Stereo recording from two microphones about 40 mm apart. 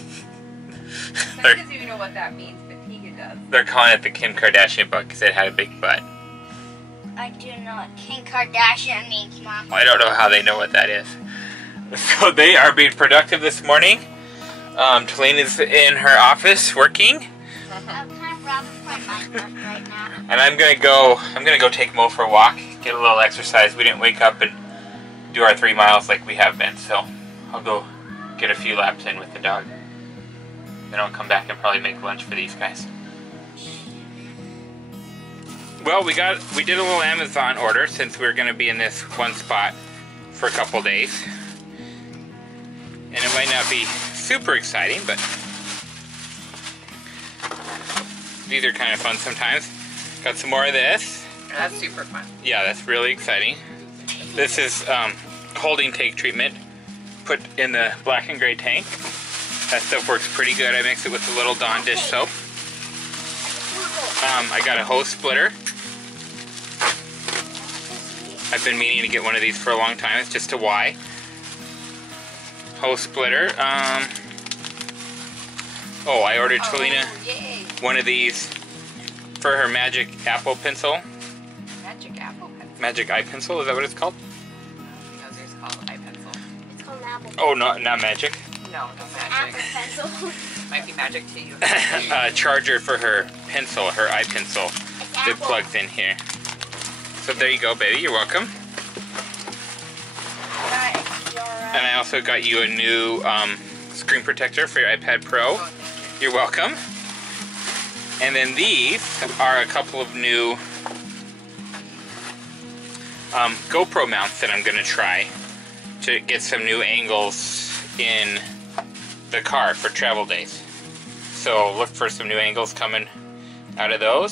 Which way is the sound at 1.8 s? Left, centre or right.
Centre.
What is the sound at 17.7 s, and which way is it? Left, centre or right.
Music, centre.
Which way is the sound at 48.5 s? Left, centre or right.
Centre.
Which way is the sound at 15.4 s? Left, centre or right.
Left.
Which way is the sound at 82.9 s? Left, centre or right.
Centre.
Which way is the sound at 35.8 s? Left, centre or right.
Centre.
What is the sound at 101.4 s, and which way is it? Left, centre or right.
Speech, centre.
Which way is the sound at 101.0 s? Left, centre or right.
Left.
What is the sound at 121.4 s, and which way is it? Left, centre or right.
Speech, centre.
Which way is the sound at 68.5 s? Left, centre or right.
Centre.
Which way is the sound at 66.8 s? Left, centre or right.
Right.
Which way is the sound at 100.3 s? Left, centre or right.
Centre.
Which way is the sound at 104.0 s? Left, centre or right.
Centre.